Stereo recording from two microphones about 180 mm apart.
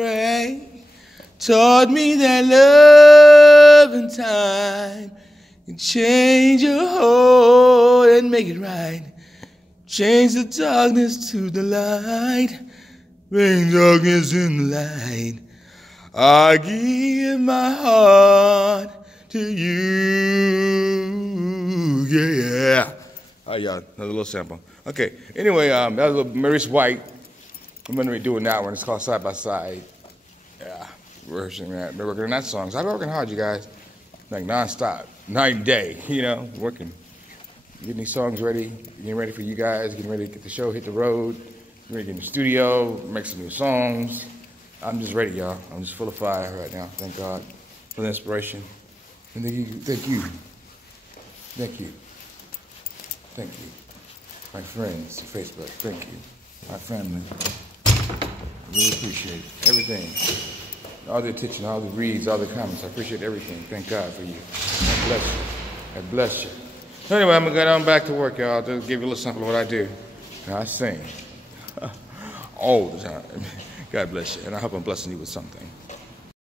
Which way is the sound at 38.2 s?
10° right (ahead or behind).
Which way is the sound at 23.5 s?
30° left (ahead or behind).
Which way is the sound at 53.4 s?
15° right (ahead or behind).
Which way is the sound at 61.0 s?
10° right (ahead or behind).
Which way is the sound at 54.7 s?
15° right (ahead or behind).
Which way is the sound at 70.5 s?
10° right (ahead or behind).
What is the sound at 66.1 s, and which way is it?
A man's voice, 10° right (ahead or behind).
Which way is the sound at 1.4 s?
Centre (ahead or behind).